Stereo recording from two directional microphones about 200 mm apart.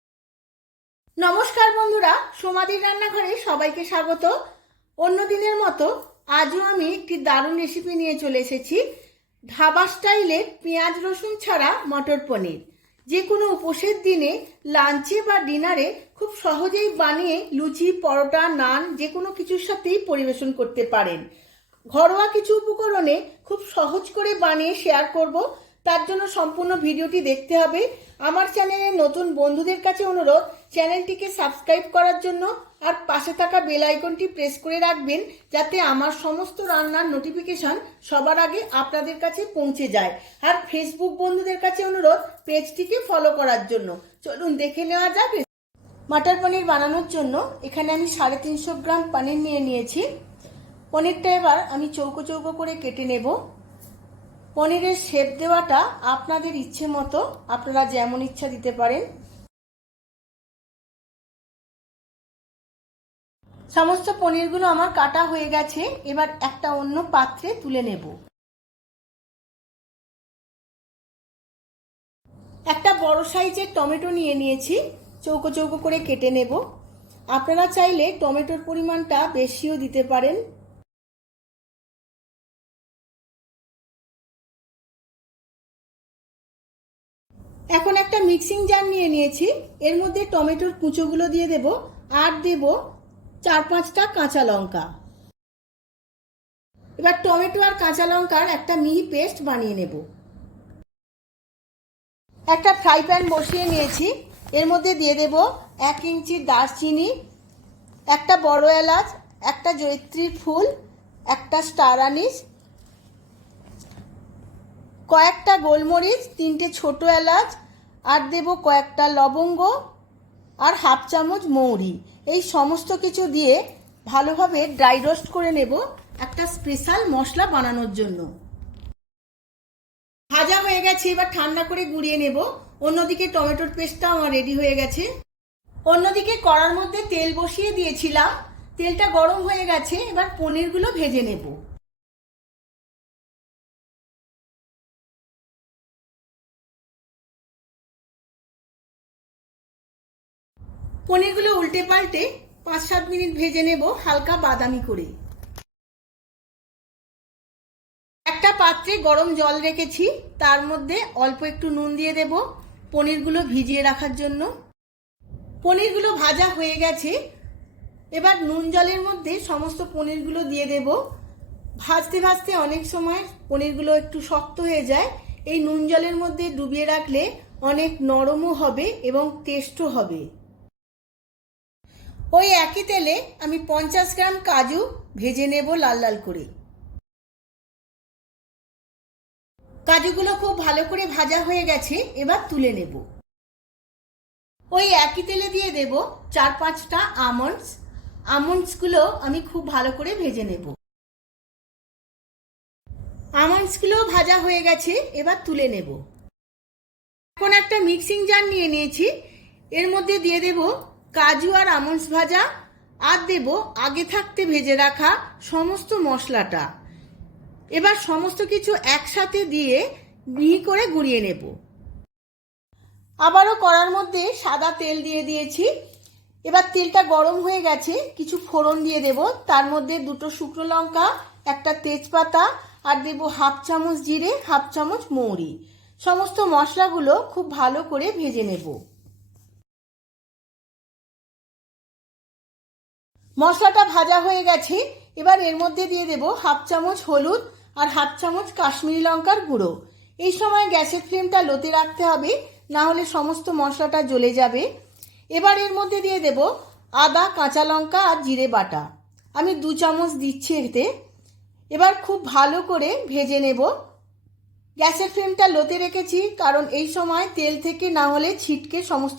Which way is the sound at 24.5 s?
35° right (ahead or behind).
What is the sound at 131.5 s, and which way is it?
A woman's voice, 35° right (ahead or behind).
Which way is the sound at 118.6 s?
20° left (ahead or behind).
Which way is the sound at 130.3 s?
40° right (ahead or behind).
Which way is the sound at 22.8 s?
25° right (ahead or behind).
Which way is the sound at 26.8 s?
30° right (ahead or behind).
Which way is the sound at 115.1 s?
20° left (ahead or behind).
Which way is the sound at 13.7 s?
40° right (ahead or behind).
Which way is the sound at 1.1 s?
40° right (ahead or behind).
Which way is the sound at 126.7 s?
55° right (ahead or behind).